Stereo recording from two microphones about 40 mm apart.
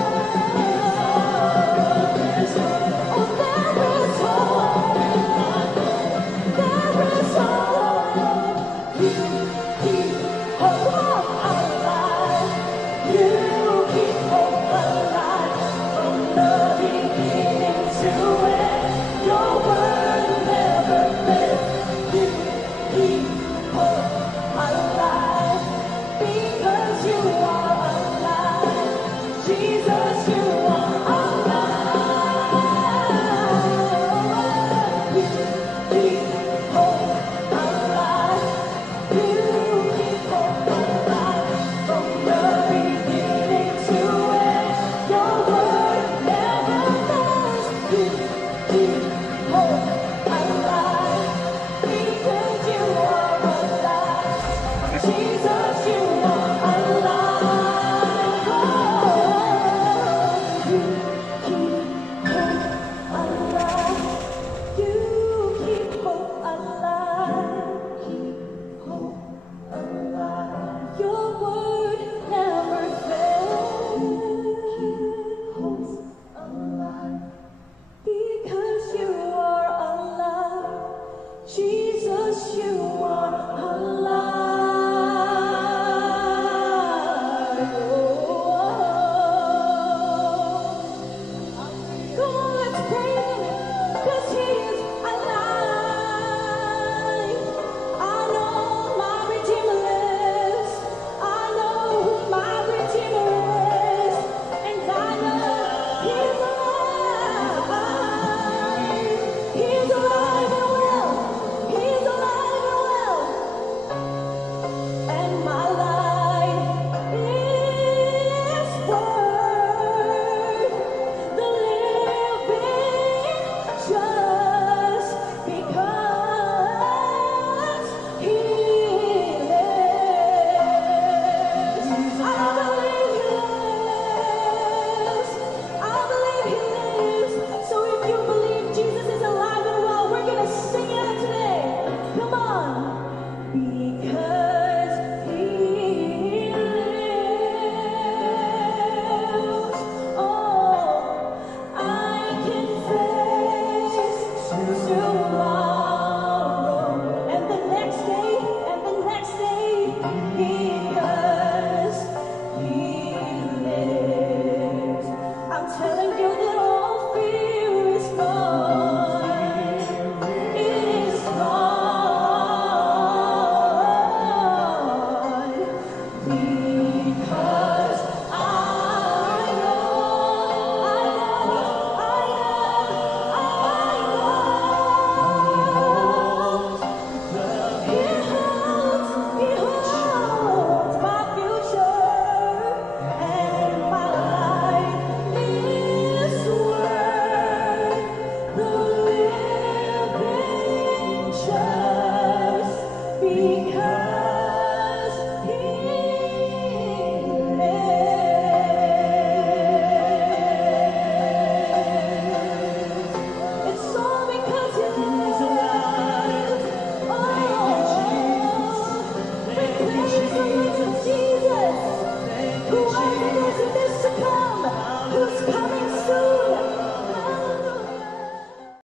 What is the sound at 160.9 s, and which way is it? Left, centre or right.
Music, left.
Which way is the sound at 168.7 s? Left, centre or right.
Left.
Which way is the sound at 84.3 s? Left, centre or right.
Left.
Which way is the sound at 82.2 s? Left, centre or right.
Left.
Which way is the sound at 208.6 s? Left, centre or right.
Left.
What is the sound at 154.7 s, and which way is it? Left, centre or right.
Music, left.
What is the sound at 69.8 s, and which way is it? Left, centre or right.
Music, left.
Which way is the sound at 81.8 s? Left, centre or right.
Left.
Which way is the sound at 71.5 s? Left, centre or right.
Centre.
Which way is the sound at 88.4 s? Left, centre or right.
Left.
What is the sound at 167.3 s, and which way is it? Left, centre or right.
Music, centre.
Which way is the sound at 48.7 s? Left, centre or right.
Left.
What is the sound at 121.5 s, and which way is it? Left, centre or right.
Music, left.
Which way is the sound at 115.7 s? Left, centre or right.
Left.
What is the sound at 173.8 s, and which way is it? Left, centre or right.
Music, centre.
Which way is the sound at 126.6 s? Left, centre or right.
Left.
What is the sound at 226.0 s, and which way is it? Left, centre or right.
Music, left.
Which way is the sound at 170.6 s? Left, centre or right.
Left.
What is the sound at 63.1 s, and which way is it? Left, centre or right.
Music, left.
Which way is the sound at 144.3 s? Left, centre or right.
Left.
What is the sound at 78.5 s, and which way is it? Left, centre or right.
Music, left.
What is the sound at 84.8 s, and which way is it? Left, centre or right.
Music, left.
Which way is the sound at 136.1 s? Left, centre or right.
Left.